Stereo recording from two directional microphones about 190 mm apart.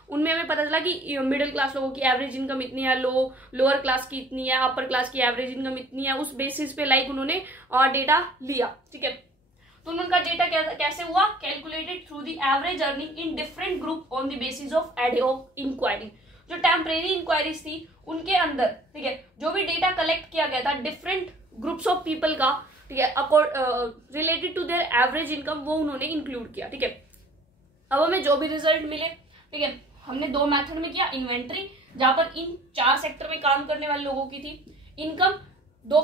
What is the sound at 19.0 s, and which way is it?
A woman's voice, centre (ahead or behind).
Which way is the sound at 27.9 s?
10° right (ahead or behind).